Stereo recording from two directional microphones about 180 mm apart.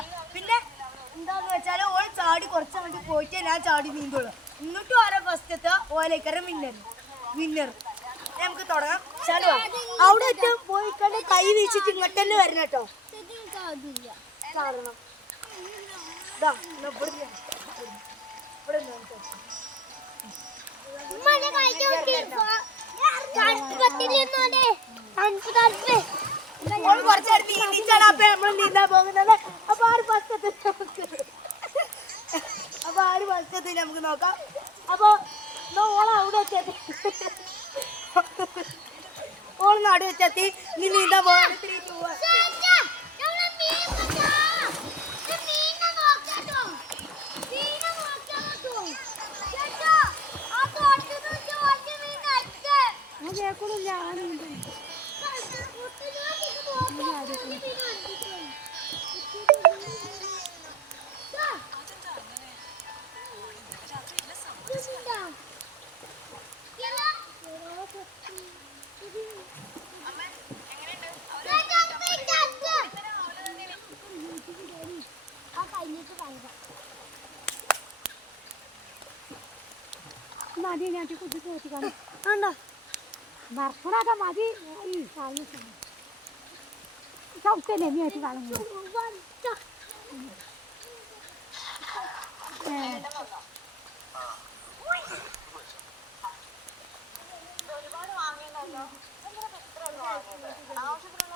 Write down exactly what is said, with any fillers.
പിന്നെ എന്താന്ന് വെച്ചാൽ ഓൾ ചാടി കുറച്ചങ്ങോട്ട് പോയിട്ട് ഞാൻ ചാടി നീന്തുള്ളൂ. എന്നിട്ടും ആരാ ഫസ്റ്റത്തെ ഓലേക്കരം വിന്നർ വിന്നർ നമുക്ക് തുടങ്ങാം. ചലോ അവിടെ ഏറ്റവും പോയിക്കൊണ്ട് കൈ വീശിട്ട് ഇങ്ങോട്ട് തന്നെ വരണം കേട്ടോ. കാരണം കുറച്ചേരം നീന്തിച്ചാണ് അപ്പൊ നമ്മൾ നീന്താൻ പോകുന്നത്. അപ്പൊ ആര് ഫസ്റ്റത്തെ നമുക്ക് അപ്പൊ ആര് ഫസ്റ്റത്തെ നമുക്ക് നോക്കാം. അപ്പൊ ഓളെ അവിടെ വെച്ചെത്തി ഓൾ നാട് വെച്ചെത്തി നീ നീന്താൻ പോകാൻ കേൾക്കുന്നില്ല. മതി ഞാൻ കുത്തി ചോദിക്കാണ് ആണ്ടോ ഭർത്തനാക്കാൻ മതി ചവിട്ടല്ലേ നീ ആയിട്ട് കളഞ്ഞു.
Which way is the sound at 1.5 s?
5° left (ahead or behind).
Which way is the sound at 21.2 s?
5° left (ahead or behind).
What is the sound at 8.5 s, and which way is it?
A woman's voice, 10° left (ahead or behind).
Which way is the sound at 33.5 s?
15° left (ahead or behind).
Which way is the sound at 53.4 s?
Centre (ahead or behind).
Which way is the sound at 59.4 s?
60° right (ahead or behind).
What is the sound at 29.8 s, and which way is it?
Speech, 25° right (ahead or behind).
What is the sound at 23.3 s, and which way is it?
A child's voice, 5° left (ahead or behind).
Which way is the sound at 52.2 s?
Centre (ahead or behind).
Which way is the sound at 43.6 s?
5° right (ahead or behind).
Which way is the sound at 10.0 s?
15° left (ahead or behind).